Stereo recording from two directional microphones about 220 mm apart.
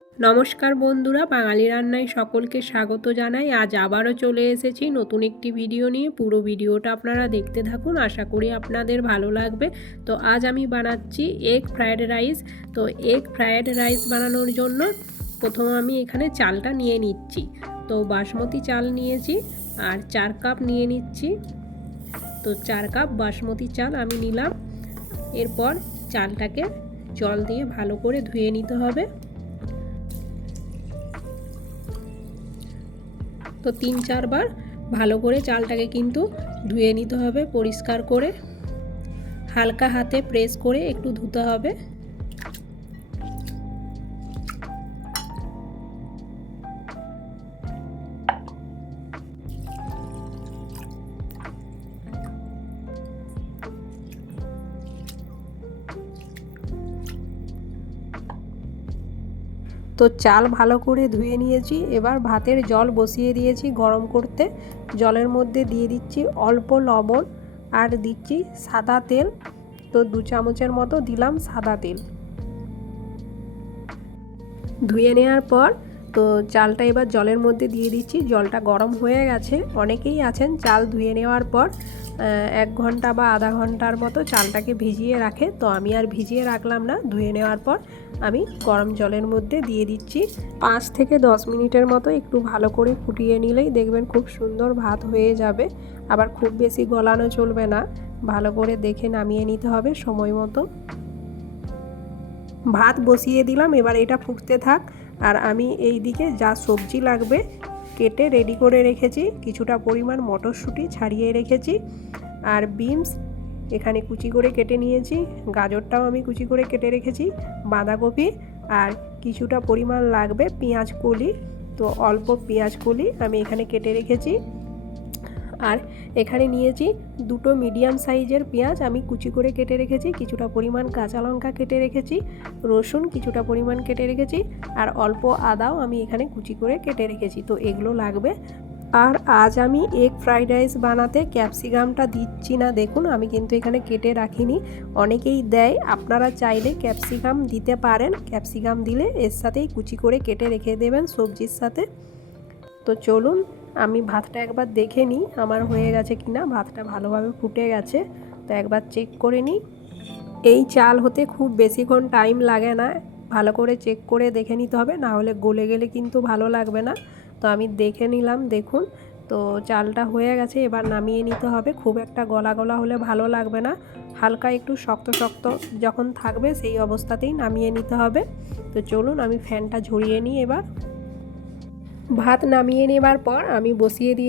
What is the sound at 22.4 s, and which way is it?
A woman's voice, 55° left (ahead or behind).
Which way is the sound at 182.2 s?
50° left (ahead or behind).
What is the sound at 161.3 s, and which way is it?
A woman's voice, 45° left (ahead or behind).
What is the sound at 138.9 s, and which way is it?
A woman's voice, 50° left (ahead or behind).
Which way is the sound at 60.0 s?
45° left (ahead or behind).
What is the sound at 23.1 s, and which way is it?
Speech, 50° left (ahead or behind).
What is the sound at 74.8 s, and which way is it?
Speech, 50° left (ahead or behind).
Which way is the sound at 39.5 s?
45° left (ahead or behind).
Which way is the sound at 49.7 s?
Centre (ahead or behind).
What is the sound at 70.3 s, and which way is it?
A woman's voice, 40° left (ahead or behind).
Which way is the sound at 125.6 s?
40° left (ahead or behind).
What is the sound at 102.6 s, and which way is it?
A woman's voice, 45° left (ahead or behind).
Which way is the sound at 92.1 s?
50° left (ahead or behind).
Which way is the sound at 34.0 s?
45° left (ahead or behind).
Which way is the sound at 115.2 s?
45° left (ahead or behind).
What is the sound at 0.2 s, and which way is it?
A woman's voice, 55° left (ahead or behind).